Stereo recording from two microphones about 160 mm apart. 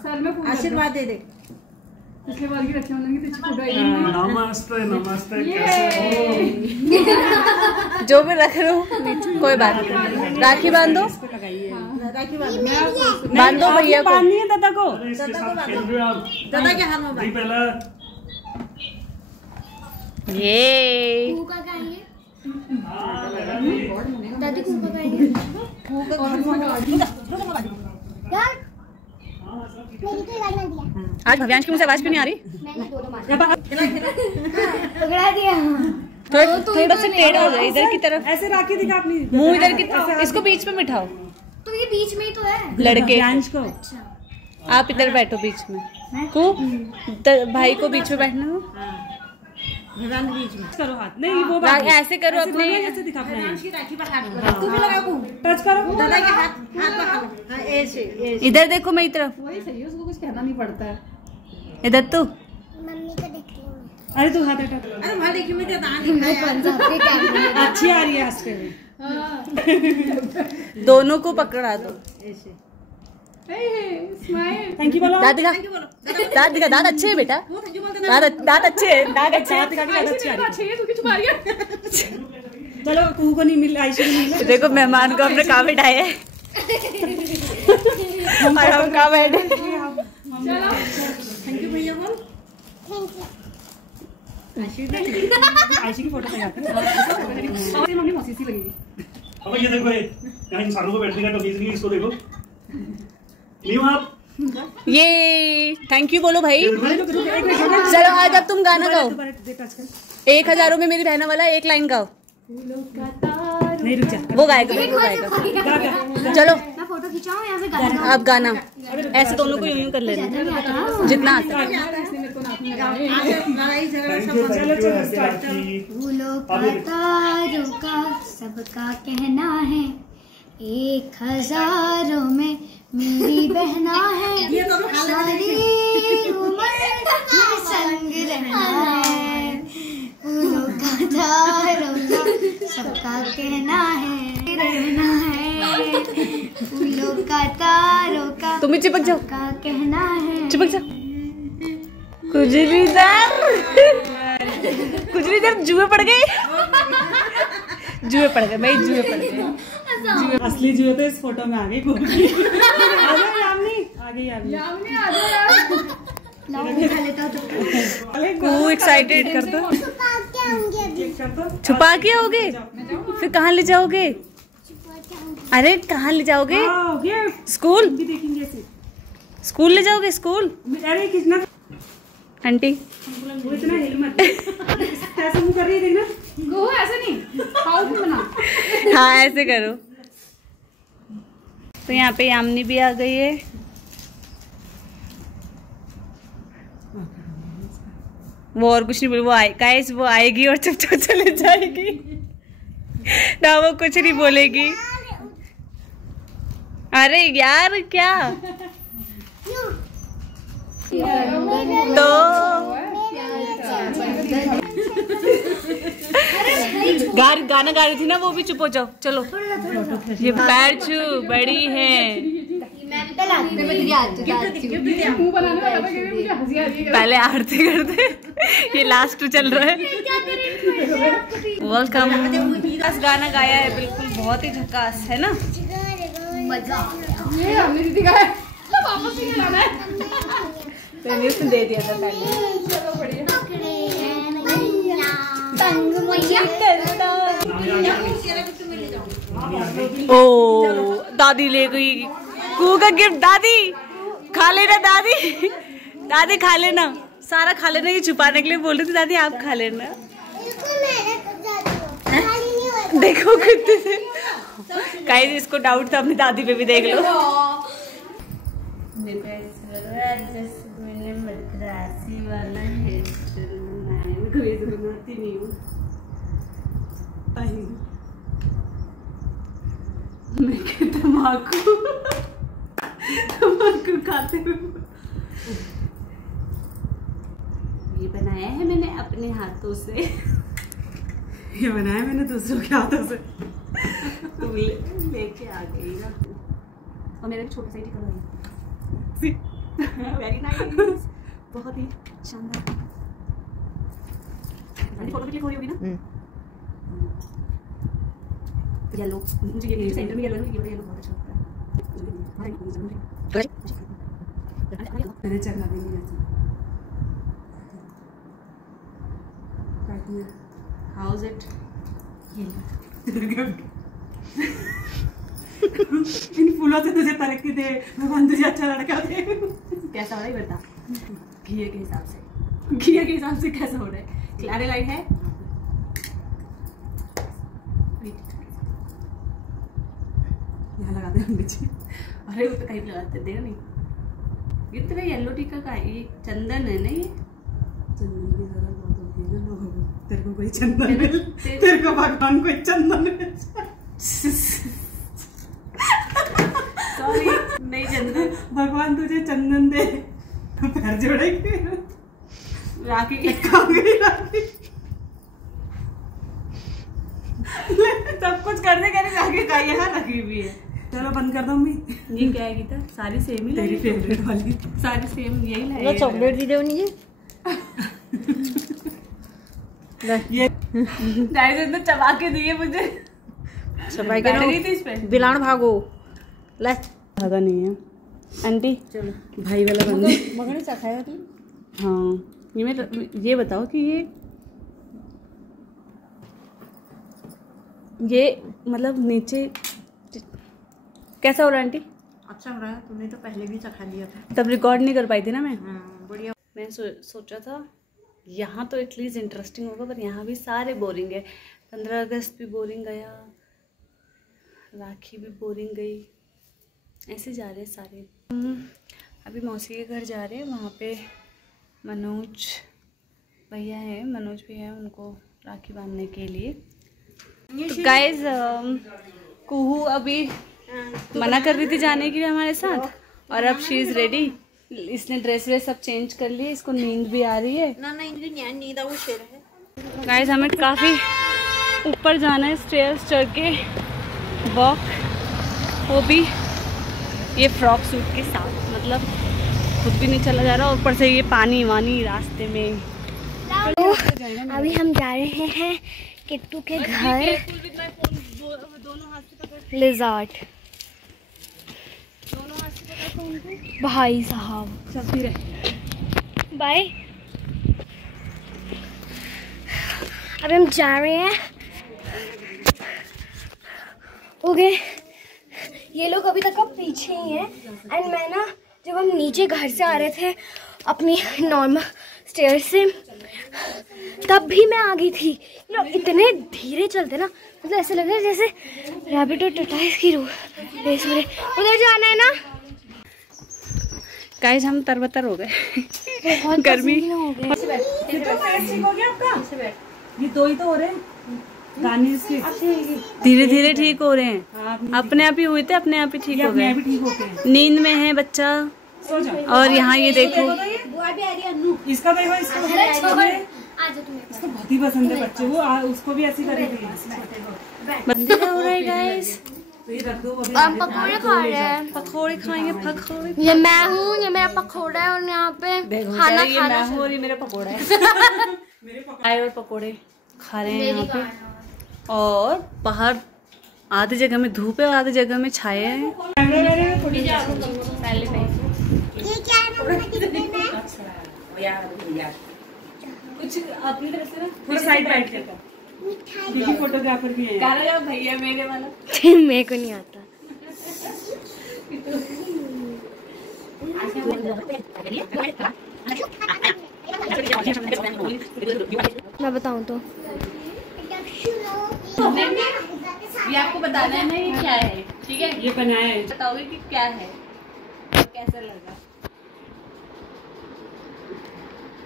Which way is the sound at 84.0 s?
Centre (ahead or behind).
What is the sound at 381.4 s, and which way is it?
A woman's voice, 5° right (ahead or behind).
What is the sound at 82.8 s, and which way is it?
Speech, 50° left (ahead or behind).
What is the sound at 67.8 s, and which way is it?
A woman's voice, 35° left (ahead or behind).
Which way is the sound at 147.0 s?
5° left (ahead or behind).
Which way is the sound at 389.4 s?
90° right.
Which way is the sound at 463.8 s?
20° right (ahead or behind).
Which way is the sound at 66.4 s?
25° right (ahead or behind).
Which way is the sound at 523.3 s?
30° right (ahead or behind).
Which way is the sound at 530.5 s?
Centre (ahead or behind).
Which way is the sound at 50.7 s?
35° left (ahead or behind).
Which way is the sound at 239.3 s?
50° left (ahead or behind).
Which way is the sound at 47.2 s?
35° right (ahead or behind).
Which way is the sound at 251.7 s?
Centre (ahead or behind).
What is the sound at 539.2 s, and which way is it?
Children playing, 90° right.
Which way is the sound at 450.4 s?
Centre (ahead or behind).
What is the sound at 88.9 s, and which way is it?
A woman's voice, 15° right (ahead or behind).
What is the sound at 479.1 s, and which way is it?
A woman's voice, centre (ahead or behind).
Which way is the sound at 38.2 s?
35° left (ahead or behind).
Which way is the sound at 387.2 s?
10° left (ahead or behind).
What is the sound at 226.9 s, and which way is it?
Speech, 10° right (ahead or behind).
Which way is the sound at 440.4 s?
5° right (ahead or behind).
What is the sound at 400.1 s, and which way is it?
A woman's voice, 5° left (ahead or behind).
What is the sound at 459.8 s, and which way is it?
A woman's voice, 10° right (ahead or behind).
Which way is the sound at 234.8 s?
10° left (ahead or behind).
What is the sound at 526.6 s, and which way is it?
A woman's voice, 25° left (ahead or behind).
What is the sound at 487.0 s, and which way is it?
A woman's voice, 15° right (ahead or behind).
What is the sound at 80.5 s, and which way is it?
A woman's voice, 90° left.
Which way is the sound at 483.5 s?
30° right (ahead or behind).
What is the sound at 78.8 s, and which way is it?
A woman's voice, 5° right (ahead or behind).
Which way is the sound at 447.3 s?
5° left (ahead or behind).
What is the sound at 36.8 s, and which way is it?
A woman's voice, 40° right (ahead or behind).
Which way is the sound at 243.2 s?
90° left.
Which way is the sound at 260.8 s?
50° right (ahead or behind).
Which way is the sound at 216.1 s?
20° right (ahead or behind).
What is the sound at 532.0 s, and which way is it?
A woman's voice, 15° right (ahead or behind).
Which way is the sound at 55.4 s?
30° left (ahead or behind).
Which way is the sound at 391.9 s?
5° left (ahead or behind).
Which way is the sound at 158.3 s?
Centre (ahead or behind).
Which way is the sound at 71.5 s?
20° right (ahead or behind).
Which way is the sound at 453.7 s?
20° right (ahead or behind).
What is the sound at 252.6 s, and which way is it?
A woman's voice, 15° right (ahead or behind).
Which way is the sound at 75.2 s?
25° right (ahead or behind).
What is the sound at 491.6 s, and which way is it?
A child's voice, 15° left (ahead or behind).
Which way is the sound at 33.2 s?
60° left (ahead or behind).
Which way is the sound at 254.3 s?
20° right (ahead or behind).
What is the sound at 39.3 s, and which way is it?
A woman's voice, 25° right (ahead or behind).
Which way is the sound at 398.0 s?
5° left (ahead or behind).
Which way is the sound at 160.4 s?
30° left (ahead or behind).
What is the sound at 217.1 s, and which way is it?
Speech, 45° right (ahead or behind).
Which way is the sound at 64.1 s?
50° left (ahead or behind).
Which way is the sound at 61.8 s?
20° right (ahead or behind).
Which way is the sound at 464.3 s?
5° right (ahead or behind).